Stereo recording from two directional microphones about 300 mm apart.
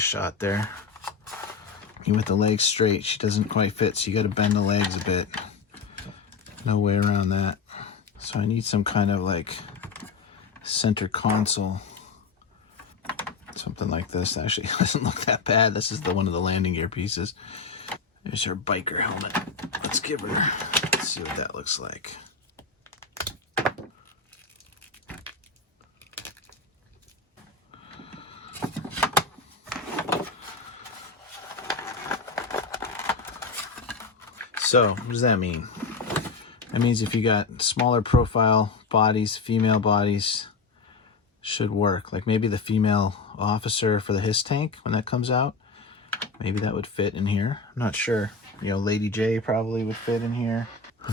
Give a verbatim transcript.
shot there. You with the legs straight, she doesn't quite fit, so you got to bend the legs a bit. No way around that. So I need some kind of like center console, something like this. Actually, it doesn't look that bad. This is the one of the landing gear pieces. There's her biker helmet. Let's give her, let's see what that looks like. So, what does that mean? That means if you got smaller profile bodies, female bodies, should work. Like maybe the female officer for the HISS tank, when that comes out, maybe that would fit in here. I'm not sure. You know, Lady J probably would fit in here.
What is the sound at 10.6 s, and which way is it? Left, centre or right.
Speech, centre.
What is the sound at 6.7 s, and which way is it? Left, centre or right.
Speech, left.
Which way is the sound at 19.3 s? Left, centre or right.
Centre.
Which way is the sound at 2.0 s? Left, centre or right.
Left.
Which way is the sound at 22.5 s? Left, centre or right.
Centre.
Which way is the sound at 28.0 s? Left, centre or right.
Centre.